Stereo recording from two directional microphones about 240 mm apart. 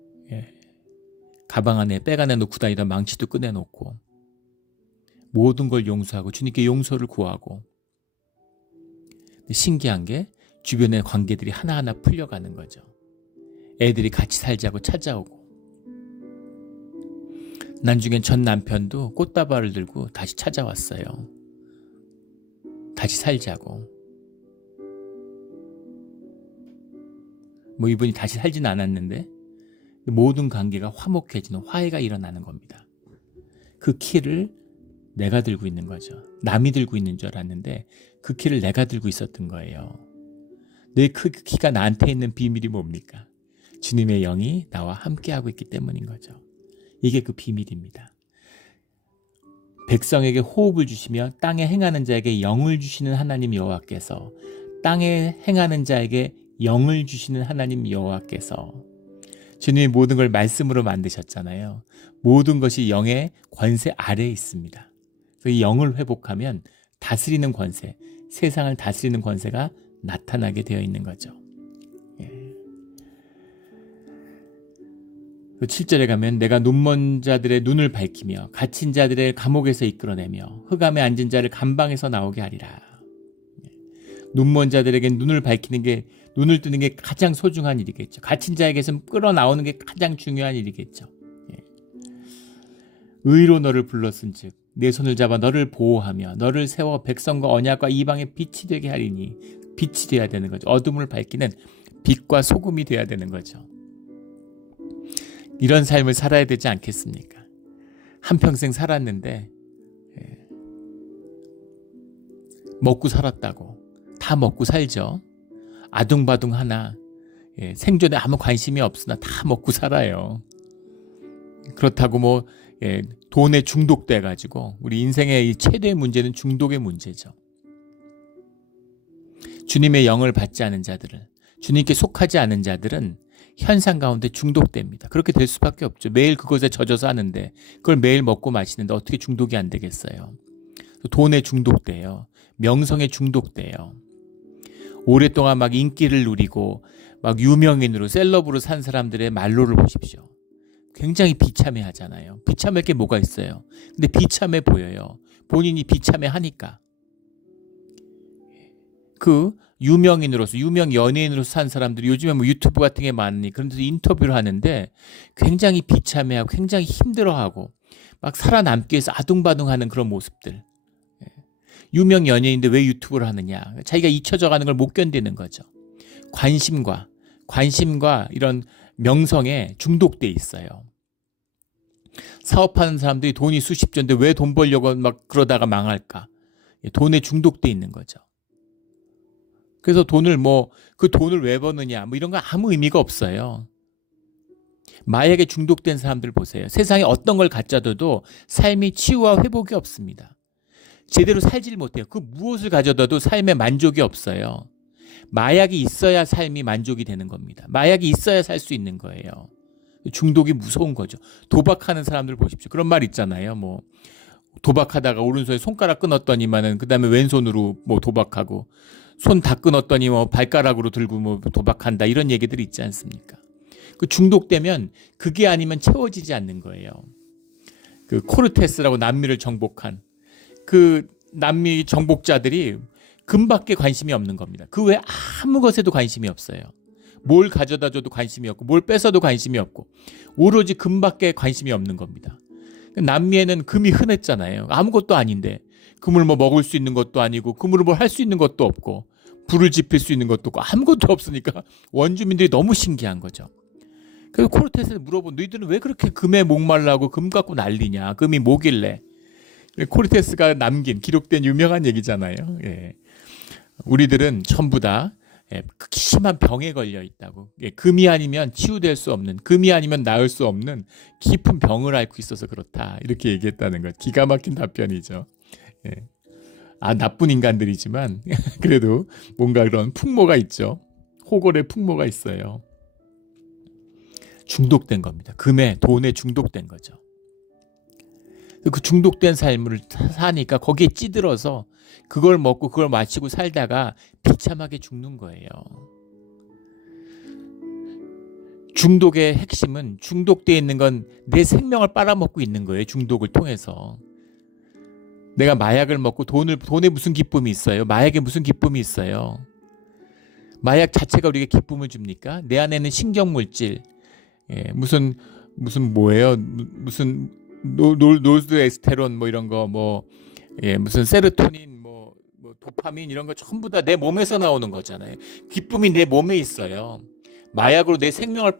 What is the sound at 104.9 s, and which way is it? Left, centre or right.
Speech, left.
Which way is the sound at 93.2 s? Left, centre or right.
Left.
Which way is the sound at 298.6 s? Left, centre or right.
Left.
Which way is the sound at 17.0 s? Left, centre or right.
Left.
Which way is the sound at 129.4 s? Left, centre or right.
Left.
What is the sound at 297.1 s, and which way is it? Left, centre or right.
Music, left.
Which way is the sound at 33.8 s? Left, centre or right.
Left.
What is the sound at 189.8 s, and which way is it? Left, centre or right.
Speech, left.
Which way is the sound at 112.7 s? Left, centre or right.
Left.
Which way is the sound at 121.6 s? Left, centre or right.
Left.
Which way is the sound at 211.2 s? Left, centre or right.
Left.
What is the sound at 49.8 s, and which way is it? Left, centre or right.
Speech, left.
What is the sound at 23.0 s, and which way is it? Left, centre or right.
Speech, left.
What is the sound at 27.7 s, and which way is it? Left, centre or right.
Speech, left.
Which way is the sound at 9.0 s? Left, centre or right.
Left.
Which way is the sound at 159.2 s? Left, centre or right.
Left.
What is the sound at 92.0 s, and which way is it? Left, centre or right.
Music, left.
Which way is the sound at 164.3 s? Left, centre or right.
Left.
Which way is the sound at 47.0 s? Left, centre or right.
Left.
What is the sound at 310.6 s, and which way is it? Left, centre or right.
Speech, left.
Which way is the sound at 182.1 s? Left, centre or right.
Left.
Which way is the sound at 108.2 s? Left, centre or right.
Left.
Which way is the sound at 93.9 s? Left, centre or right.
Left.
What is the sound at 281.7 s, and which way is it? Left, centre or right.
Speech, left.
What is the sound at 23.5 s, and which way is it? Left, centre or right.
Music, left.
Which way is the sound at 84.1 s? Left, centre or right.
Left.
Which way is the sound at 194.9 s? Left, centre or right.
Left.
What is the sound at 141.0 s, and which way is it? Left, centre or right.
Speech, left.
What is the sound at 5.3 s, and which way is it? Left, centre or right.
Speech, left.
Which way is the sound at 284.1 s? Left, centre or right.
Left.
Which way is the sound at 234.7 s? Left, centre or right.
Left.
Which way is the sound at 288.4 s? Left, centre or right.
Left.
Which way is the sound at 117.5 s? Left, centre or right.
Left.